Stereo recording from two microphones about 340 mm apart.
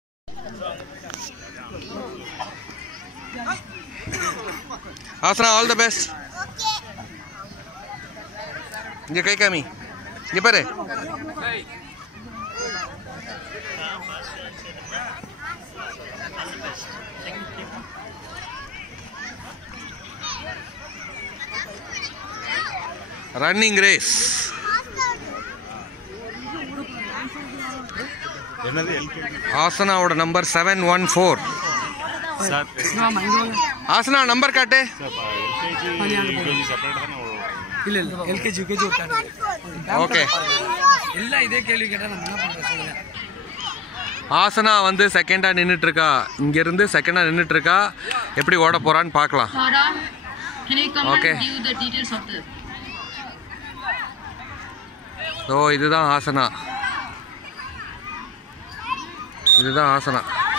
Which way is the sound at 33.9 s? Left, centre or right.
Centre.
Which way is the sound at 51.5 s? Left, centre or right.
Centre.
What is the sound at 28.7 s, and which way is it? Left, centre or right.
Speech, left.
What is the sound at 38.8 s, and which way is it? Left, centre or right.
Speech, centre.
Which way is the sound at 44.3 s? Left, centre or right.
Centre.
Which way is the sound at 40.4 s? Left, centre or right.
Centre.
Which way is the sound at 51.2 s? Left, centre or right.
Centre.